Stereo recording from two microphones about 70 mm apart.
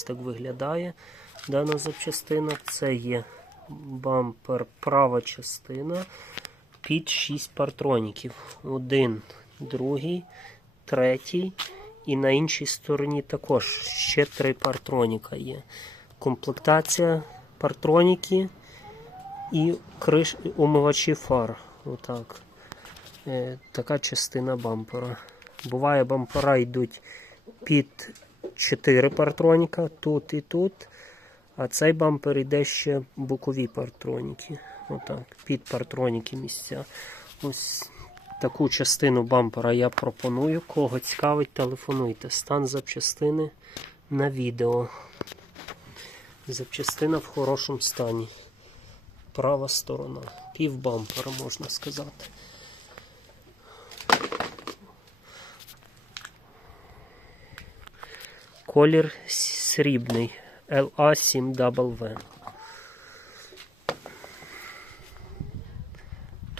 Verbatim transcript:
Так виглядає дана запчастина. Це є бампер права частина під шість партроніків. Один, другий, третій і на іншій стороні також ще три партроніка є. Комплектація партроніки і криш... умивачі фар. Отак. Е, така частина бампера. Буває, бампера йдуть під чотири партроніка, тут і тут. А цей бампер йде ще бокові партроніки. Отак, під партроніки місця. Ось таку частину бампера я пропоную. Кого цікавить, телефонуйте. Стан запчастини на відео. Запчастина в хорошому стані. Права сторона. Пів бампера, можна сказати. Колір срібний. ел а сім дабл ве.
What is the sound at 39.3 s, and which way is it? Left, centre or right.
Speech, left.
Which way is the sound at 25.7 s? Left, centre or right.
Left.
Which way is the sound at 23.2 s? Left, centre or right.
Left.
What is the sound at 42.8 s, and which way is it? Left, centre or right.
Speech, right.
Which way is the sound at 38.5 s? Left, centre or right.
Left.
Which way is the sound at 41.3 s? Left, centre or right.
Right.